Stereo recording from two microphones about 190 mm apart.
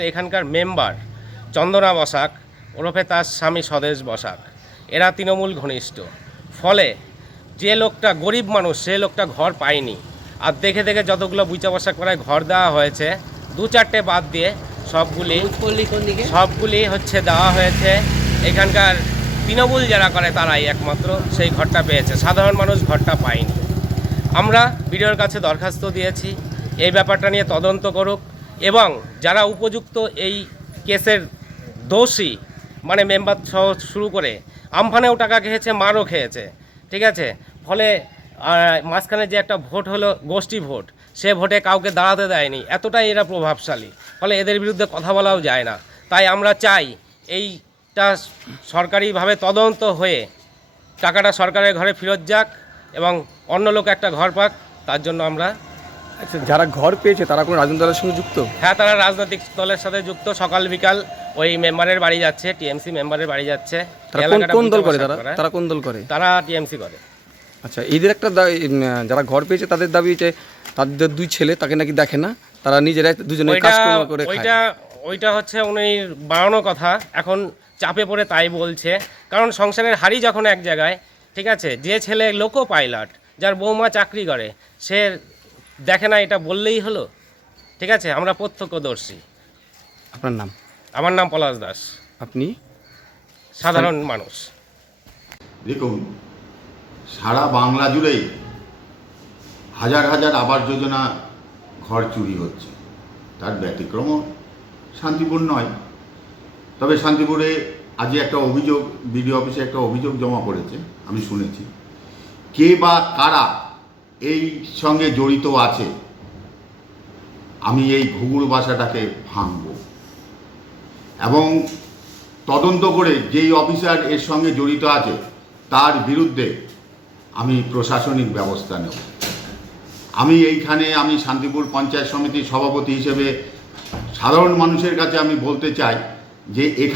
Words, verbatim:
এখানকার মেম্বার চন্দনা বসাক ওরফে তার স্বামী স্বদেশ বসাক, এরা তৃণমূল ঘনিষ্ঠ। ফলে যে লোকটা গরিব মানুষ সে লোকটা ঘর পায়নি। আর দেখে দেখে যতগুলো বুচা বসাক করায় ঘর দেওয়া হয়েছে, দু চারটে বাদ দিয়ে সবগুলি সবগুলি হচ্ছে দেওয়া হয়েছে এখানকার তৃণমূল যারা করে তারাই একমাত্র সেই ঘরটা পেয়েছে, সাধারণ মানুষ ঘরটা পায়নি। আমরা বিডিওর কাছে দরখাস্ত দিয়েছি এই ব্যাপারটা নিয়ে তদন্ত করুক এবং যারা উপযুক্ত এই কেসের দোষী, মানে মেম্বার সহ শুরু করে আমফানেও টাকা খেয়েছে, মারও খেয়েছে, ঠিক আছে। ফলে মাঝখানে যে একটা ভোট হলো গোষ্ঠী ভোট, সে ভোটে কাউকে দাঁড়াতে দেয়নি, এতটাই এরা প্রভাবশালী। ফলে এদের বিরুদ্ধে কথা বলাও যায় না। তাই আমরা চাই এইটা সরকারিভাবে তদন্ত হয়ে টাকাটা সরকারের ঘরে ফেরত যাক এবং অন্য লোক একটা ঘর পাক, তার জন্য আমরা। আচ্ছা, যারা ঘর পেয়েছে তারা কোনো রাজনৈতিক দলের সঙ্গে যুক্ত? হ্যাঁ, তারা রাজনৈতিক দলের সাথে যুক্ত। সকাল বিকাল ওই মেম্বারের বাড়ি যাচ্ছে, টিএমসি মেম্বারের বাড়ি যাচ্ছে। কোন দল করে তারা? তারা কোন দল করে? তারা টিএমসি করে। আচ্ছা, এদের একটা যারা ঘর পেয়েছে তাদের দাবি যে তাদের দুই ছেলে তাকে নাকি দেখে না, তারা নিজেরাই দুজনে কাজ করে। ওইটা ওইটা হচ্ছে উনি বাড়ানো কথা, এখন চাপে পড়ে তাই বলছে। কারণ সংসারের হাড়ি যখন এক জায়গায়, ঠিক আছে, যে ছেলে লোকো পাইলট, যার বৌমা চাকরি করে, সে দেখে না, এটা বললেই হলো? ঠিক আছে, আমরা প্রত্যক্ষদর্শী। আপনার নাম? আমার নাম পলাশ দাস। আপনি সাধারণ মানুষ। দেখুন, সারা বাংলা জুড়েই হাজার হাজার আবাস যোজনা ঘর চুরি হচ্ছে, তার ব্যতিক্রমও শান্তিপুর নয়। তবে শান্তিপুরে আজকে একটা অভিযোগ, বিডিও অফিসে একটা অভিযোগ জমা পড়েছে, আমি শুনেছি। কে বা কারা এই সঙ্গে জড়িত আছে, আমি এই ঘুঘুর বাসাটাকে ভাঙব এবং তদন্ত করে যেই অফিসার এর সঙ্গে জড়িত আছে তার বিরুদ্ধে আমি প্রশাসনিক ব্যবস্থা নেব। আমি এইখানে আমি শান্তিপুর পঞ্চায়েত সমিতির সভাপতি হিসেবে সাধারণ মানুষের কাছে আমি বলতে চাই যে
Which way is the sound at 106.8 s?
5° left (ahead or behind).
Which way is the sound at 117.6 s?
5° left (ahead or behind).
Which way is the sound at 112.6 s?
5° left (ahead or behind).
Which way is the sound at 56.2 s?
10° right (ahead or behind).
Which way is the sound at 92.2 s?
5° right (ahead or behind).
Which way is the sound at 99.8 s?
5° left (ahead or behind).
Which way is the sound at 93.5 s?
Centre (ahead or behind).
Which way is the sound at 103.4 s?
5° left (ahead or behind).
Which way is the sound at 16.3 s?
5° left (ahead or behind).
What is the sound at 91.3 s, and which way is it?
A man's voice, 5° left (ahead or behind).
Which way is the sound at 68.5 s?
5° right (ahead or behind).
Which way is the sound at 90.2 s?
5° right (ahead or behind).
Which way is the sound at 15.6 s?
35° right (ahead or behind).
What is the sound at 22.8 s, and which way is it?
A man's voice, 5° left (ahead or behind).